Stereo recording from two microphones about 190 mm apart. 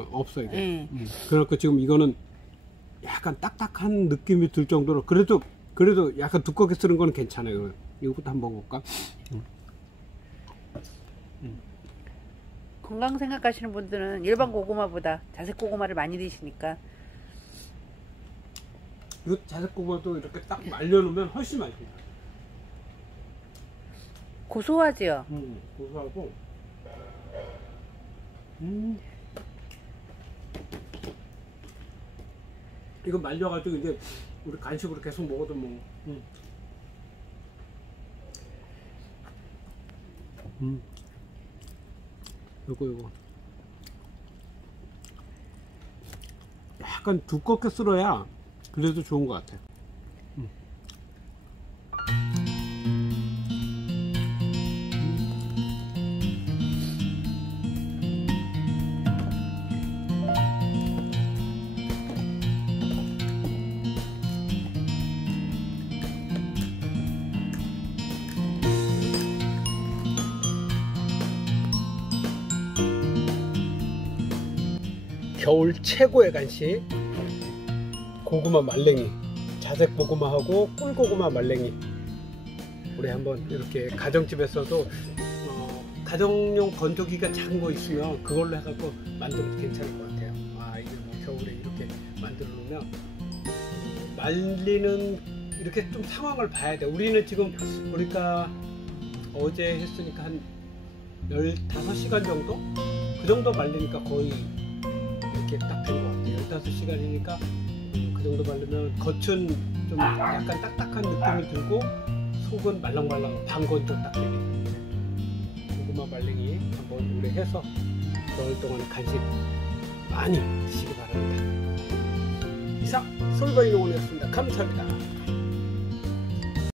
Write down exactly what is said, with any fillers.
없어야 돼. 네. 음. 그래갖고 지금 이거는 약간 딱딱한 느낌이 들 정도로 그래도 그래도 약간 두껍게 쓰는 건 괜찮아요. 이것부터 한번 먹어볼까? 음. 음. 건강 생각하시는 분들은 일반 고구마보다 자색 고구마를 많이 드시니까. 이 자색 고구마도 이렇게 딱 말려놓으면 훨씬 맛있어요. 고소하지요? 음, 고소하고. 음. 이거 말려가지고 이제 우리 간식으로 계속 먹어도 뭐. 음. 음. 요거 요거. 약간 두껍게 썰어야 그래도 좋은 것 같아. 음. 겨울 최고의 간식 고구마 말랭이, 자색 고구마하고 꿀고구마 말랭이. 우리 한번 이렇게 가정집에서도 어, 가정용 건조기가 작은 거 있으면 그걸로 해갖고 만들어도 괜찮을 것 같아요. 아, 이게 뭐 겨울에 이렇게 만들어 놓으면 말리는 이렇게 좀 상황을 봐야 돼. 우리는 지금 우리가 어제 했으니까 한 열다섯 시간 정도? 그 정도 말리니까 거의 이렇게 딱 된 것 같아요. 열다섯 시간이니까 음, 그 정도 말리면 겉은 좀 약간 딱딱한 느낌이 들고 속은 말랑말랑 반건조 딱 되게. 고구마 말랭이 한번 우리 해서 겨울 동안 간식 많이 드시기 바랍니다. 이상 솔바이농원이었습니다. 감사합니다.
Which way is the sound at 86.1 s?
20° left (ahead or behind).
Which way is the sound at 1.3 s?
30° left (ahead or behind).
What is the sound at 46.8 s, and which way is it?
Speech, 20° left (ahead or behind).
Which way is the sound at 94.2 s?
20° left (ahead or behind).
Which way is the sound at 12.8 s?
10° left (ahead or behind).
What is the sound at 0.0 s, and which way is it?
Speech, 30° left (ahead or behind).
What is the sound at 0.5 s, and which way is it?
Speech, 5° left (ahead or behind).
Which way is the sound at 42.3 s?
25° left (ahead or behind).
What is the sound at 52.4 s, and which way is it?
Music, centre (ahead or behind).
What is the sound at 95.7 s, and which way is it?
Speech, 20° left (ahead or behind).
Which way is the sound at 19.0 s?
20° left (ahead or behind).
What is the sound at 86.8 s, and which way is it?
Music, 15° left (ahead or behind).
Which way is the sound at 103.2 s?
20° left (ahead or behind).